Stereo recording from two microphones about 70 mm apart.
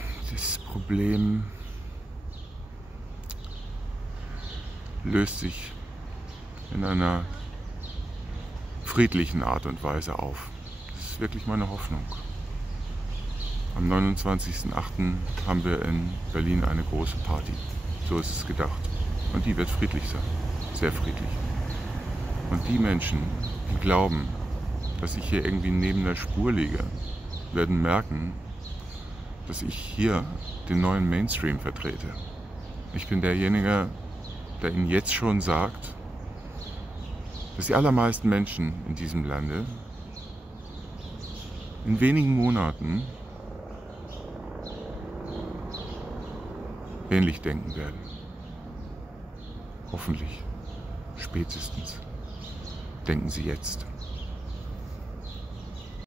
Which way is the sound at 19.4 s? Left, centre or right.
Centre.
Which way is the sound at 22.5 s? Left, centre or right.
Centre.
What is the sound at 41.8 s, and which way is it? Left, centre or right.
Speech, right.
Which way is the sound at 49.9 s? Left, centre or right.
Centre.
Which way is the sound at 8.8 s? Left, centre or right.
Right.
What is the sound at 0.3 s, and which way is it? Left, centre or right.
Cricket, centre.